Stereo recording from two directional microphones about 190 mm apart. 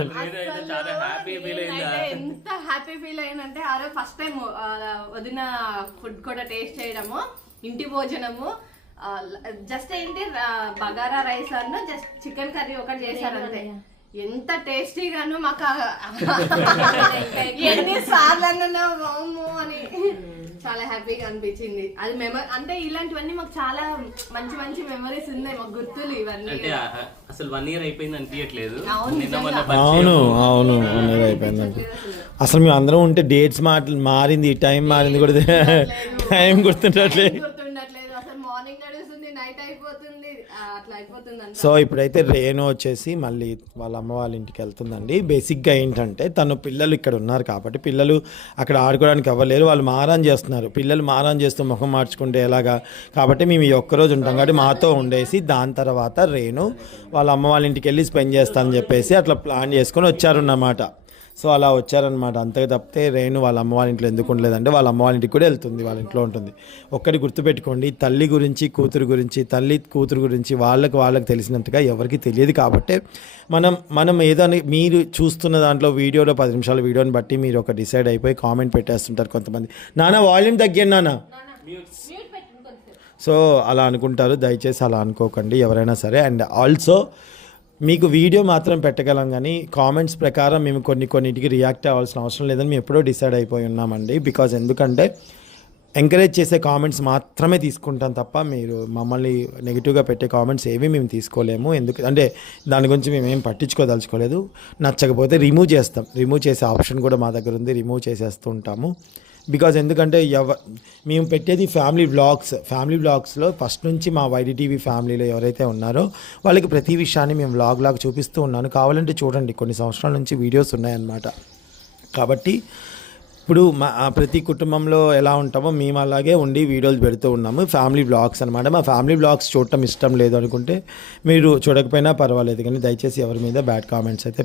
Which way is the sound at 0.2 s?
10° left (ahead or behind).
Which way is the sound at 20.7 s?
15° right (ahead or behind).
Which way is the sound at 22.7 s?
10° right (ahead or behind).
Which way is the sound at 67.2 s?
35° left (ahead or behind).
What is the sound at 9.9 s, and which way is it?
A woman's voice, 5° right (ahead or behind).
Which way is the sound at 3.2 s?
10° right (ahead or behind).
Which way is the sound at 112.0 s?
45° left (ahead or behind).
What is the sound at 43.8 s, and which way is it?
Speech, 25° left (ahead or behind).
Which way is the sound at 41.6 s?
40° left (ahead or behind).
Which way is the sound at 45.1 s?
40° left (ahead or behind).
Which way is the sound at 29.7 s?
45° left (ahead or behind).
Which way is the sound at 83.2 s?
50° left (ahead or behind).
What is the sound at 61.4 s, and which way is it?
A man's voice, 35° left (ahead or behind).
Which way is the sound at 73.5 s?
35° left (ahead or behind).